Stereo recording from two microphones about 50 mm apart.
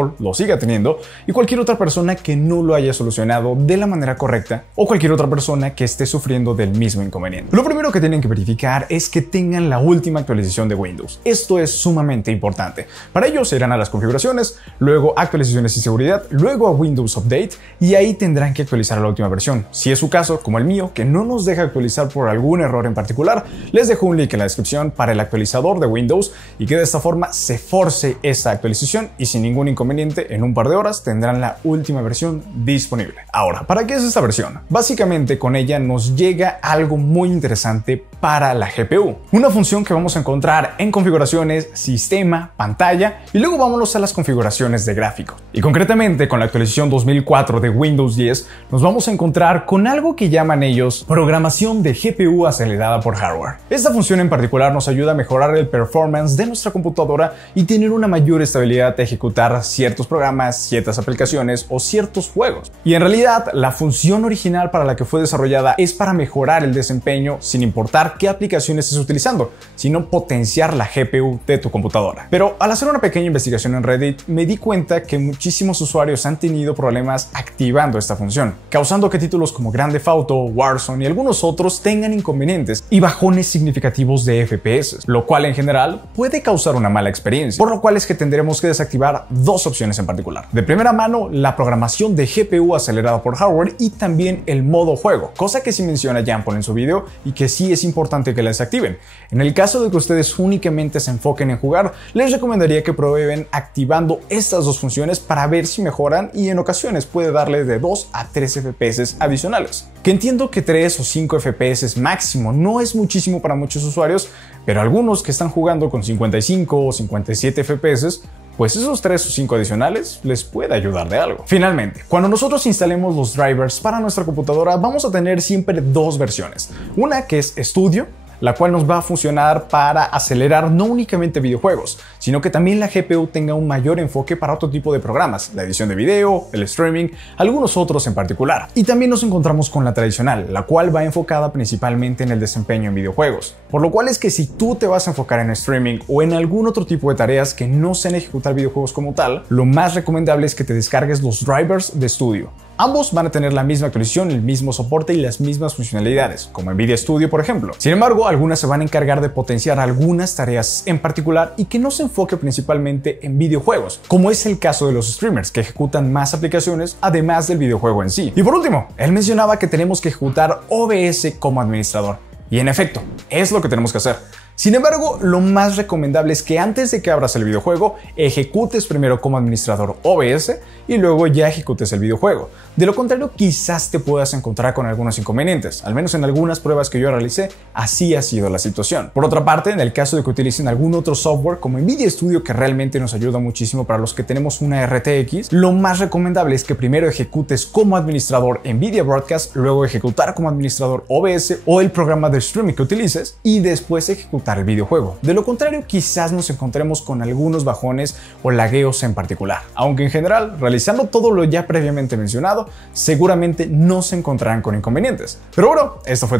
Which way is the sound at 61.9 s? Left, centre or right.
Right.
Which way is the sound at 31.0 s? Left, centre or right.
Right.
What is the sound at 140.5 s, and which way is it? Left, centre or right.
Speech, right.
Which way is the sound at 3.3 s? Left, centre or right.
Centre.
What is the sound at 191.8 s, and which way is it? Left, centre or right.
Speech, right.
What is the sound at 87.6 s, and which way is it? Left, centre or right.
Speech, right.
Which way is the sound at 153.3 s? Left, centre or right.
Right.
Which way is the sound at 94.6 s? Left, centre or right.
Centre.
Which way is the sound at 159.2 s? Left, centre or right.
Right.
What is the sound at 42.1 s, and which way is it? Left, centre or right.
Speech, centre.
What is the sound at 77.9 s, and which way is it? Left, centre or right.
Speech, right.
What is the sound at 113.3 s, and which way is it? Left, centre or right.
Speech, centre.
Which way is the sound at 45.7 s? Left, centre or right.
Right.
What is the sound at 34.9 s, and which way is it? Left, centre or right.
Speech, right.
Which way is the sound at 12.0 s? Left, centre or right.
Centre.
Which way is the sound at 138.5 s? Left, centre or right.
Centre.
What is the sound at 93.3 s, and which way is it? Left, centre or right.
Speech, right.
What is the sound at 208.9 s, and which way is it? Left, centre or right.
Speech, right.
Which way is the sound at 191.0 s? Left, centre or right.
Right.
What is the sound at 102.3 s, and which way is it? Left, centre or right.
Speech, right.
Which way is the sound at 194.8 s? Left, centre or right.
Right.